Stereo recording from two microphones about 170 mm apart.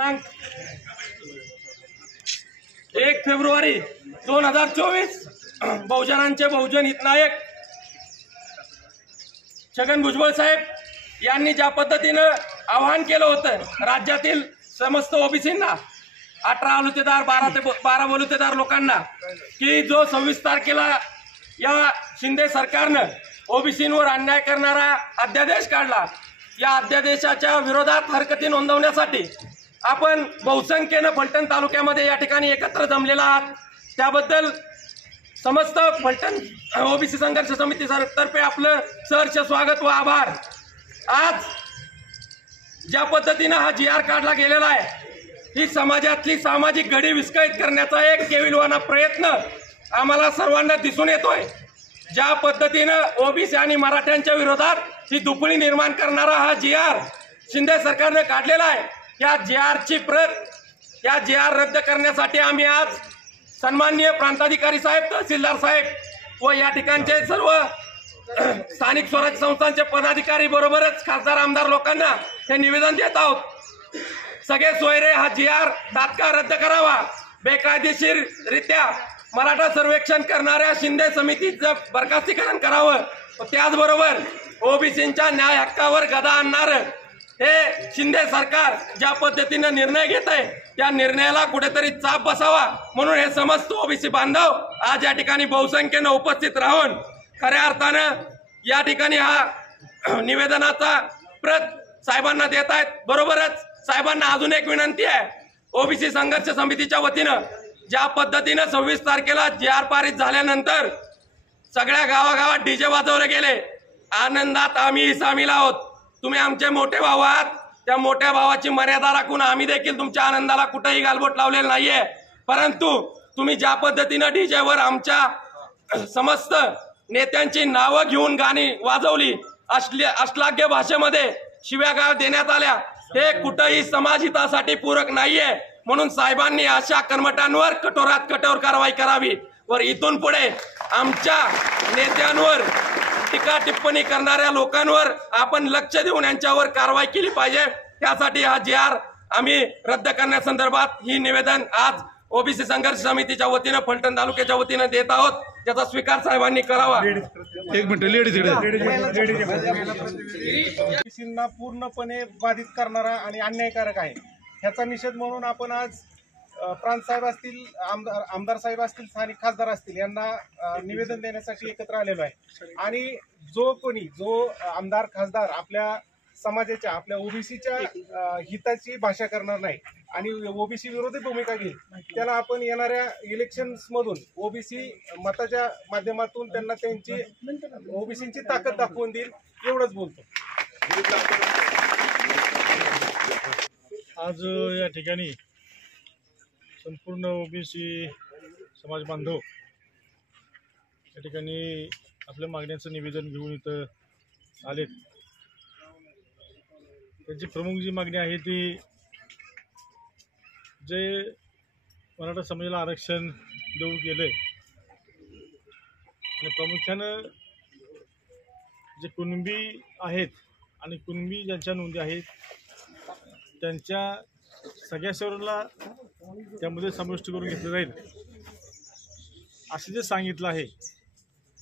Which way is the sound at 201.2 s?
5° left (ahead or behind).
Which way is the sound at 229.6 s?
Centre (ahead or behind).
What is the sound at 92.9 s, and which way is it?
A man's voice, centre (ahead or behind).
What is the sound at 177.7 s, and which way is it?
A man's voice, 10° left (ahead or behind).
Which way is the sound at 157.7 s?
70° right (ahead or behind).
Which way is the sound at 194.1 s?
10° left (ahead or behind).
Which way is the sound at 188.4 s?
5° left (ahead or behind).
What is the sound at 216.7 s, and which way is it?
Speech, 10° left (ahead or behind).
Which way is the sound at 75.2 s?
30° left (ahead or behind).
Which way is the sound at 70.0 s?
30° left (ahead or behind).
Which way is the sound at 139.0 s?
Centre (ahead or behind).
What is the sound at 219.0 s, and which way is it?
Speech, 10° left (ahead or behind).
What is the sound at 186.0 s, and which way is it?
Speech, 5° right (ahead or behind).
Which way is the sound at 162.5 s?
10° left (ahead or behind).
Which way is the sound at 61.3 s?
30° left (ahead or behind).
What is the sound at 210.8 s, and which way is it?
Speech, 10° left (ahead or behind).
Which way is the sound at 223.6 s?
10° left (ahead or behind).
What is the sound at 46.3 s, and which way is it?
A man's voice, 30° left (ahead or behind).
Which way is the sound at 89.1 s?
5° left (ahead or behind).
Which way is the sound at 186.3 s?
10° left (ahead or behind).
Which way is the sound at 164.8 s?
5° left (ahead or behind).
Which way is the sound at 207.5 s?
5° left (ahead or behind).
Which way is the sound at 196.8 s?
5° left (ahead or behind).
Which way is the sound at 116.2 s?
Centre (ahead or behind).